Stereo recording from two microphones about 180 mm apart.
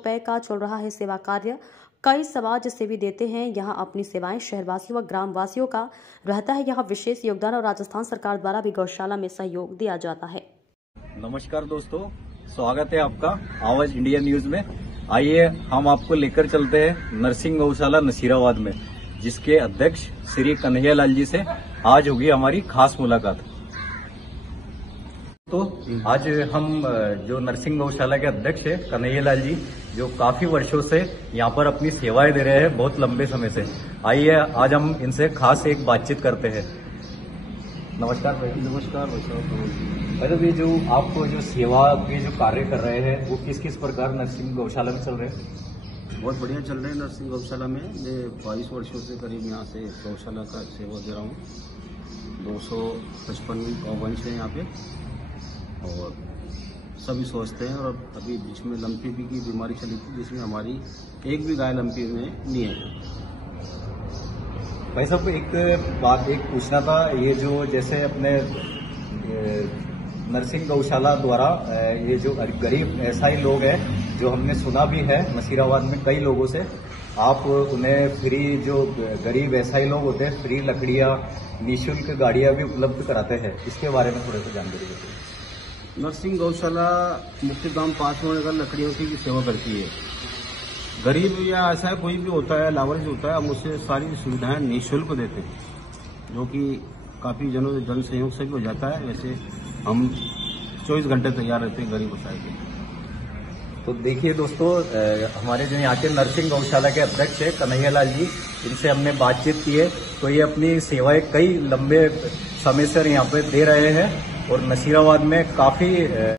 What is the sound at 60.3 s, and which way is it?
Speech, centre (ahead or behind).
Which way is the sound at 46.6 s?
Centre (ahead or behind).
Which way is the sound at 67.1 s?
40° left (ahead or behind).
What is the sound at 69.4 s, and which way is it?
Speech, centre (ahead or behind).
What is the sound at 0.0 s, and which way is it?
A woman's voice, 15° left (ahead or behind).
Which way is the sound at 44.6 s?
15° left (ahead or behind).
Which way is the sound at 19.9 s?
35° right (ahead or behind).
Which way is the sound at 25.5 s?
5° left (ahead or behind).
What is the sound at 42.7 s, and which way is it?
A man's voice, 10° left (ahead or behind).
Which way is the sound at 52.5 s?
Centre (ahead or behind).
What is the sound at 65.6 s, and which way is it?
A man's voice, 20° left (ahead or behind).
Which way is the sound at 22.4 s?
10° left (ahead or behind).